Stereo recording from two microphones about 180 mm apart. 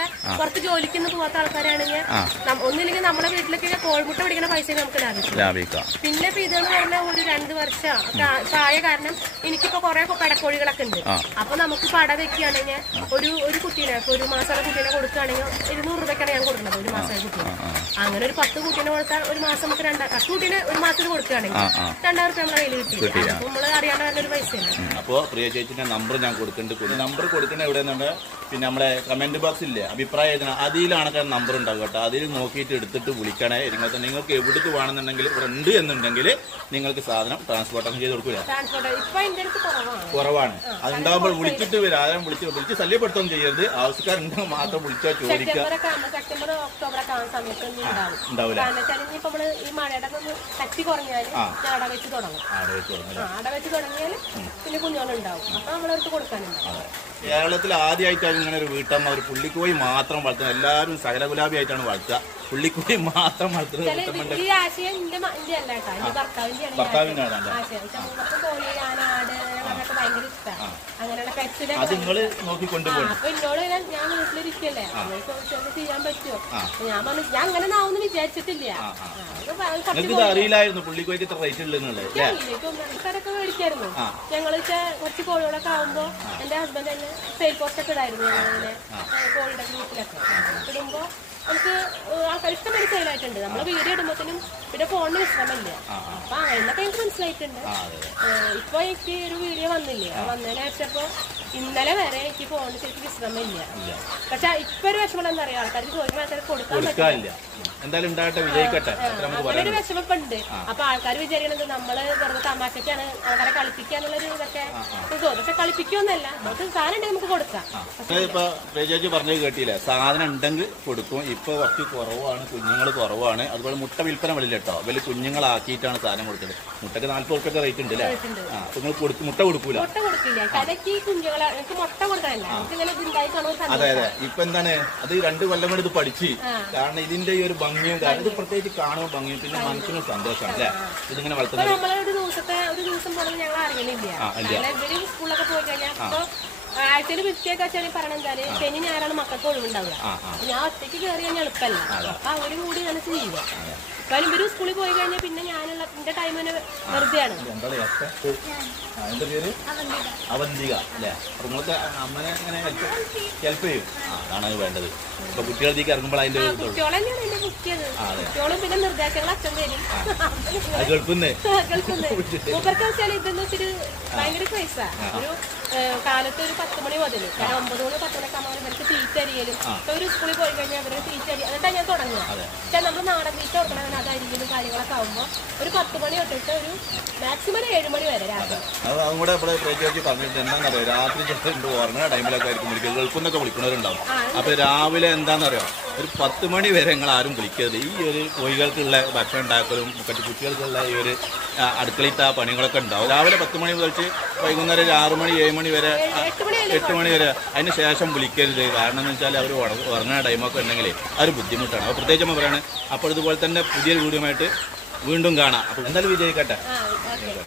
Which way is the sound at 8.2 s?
5° right (ahead or behind).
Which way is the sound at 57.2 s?
5° right (ahead or behind).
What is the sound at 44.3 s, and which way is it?
Speech, 15° right (ahead or behind).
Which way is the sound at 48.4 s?
10° right (ahead or behind).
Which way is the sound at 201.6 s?
Centre (ahead or behind).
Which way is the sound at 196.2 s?
5° right (ahead or behind).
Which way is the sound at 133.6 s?
15° right (ahead or behind).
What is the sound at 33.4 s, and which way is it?
A man's voice, 10° right (ahead or behind).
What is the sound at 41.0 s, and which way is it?
A man's voice, 10° right (ahead or behind).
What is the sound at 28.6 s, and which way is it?
A man's voice, 10° right (ahead or behind).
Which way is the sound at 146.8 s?
5° left (ahead or behind).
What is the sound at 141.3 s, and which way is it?
Speech, centre (ahead or behind).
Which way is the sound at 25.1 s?
10° right (ahead or behind).